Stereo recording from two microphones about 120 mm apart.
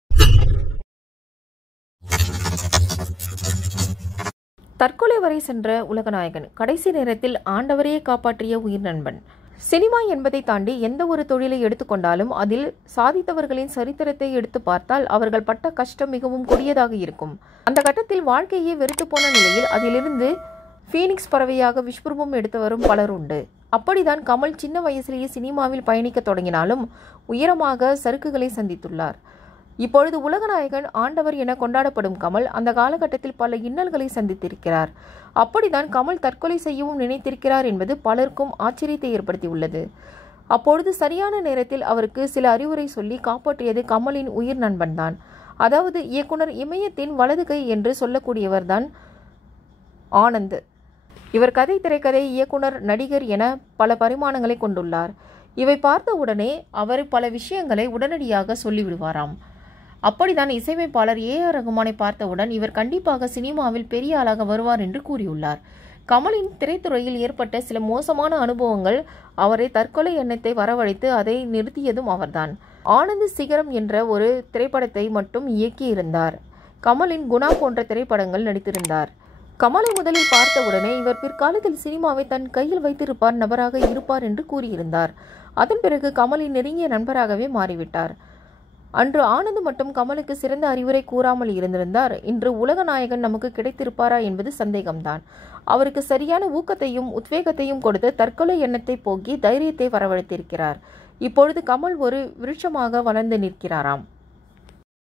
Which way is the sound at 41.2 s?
20° right (ahead or behind).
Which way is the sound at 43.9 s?
20° right (ahead or behind).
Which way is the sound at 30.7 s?
15° right (ahead or behind).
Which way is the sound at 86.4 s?
20° right (ahead or behind).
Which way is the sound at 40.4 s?
20° right (ahead or behind).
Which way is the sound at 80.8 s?
25° right (ahead or behind).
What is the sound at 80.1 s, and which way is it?
Speech, centre (ahead or behind).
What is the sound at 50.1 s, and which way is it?
A woman's voice, 25° right (ahead or behind).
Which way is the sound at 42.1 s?
35° right (ahead or behind).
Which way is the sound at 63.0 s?
15° right (ahead or behind).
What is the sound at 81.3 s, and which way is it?
A woman's voice, 15° right (ahead or behind).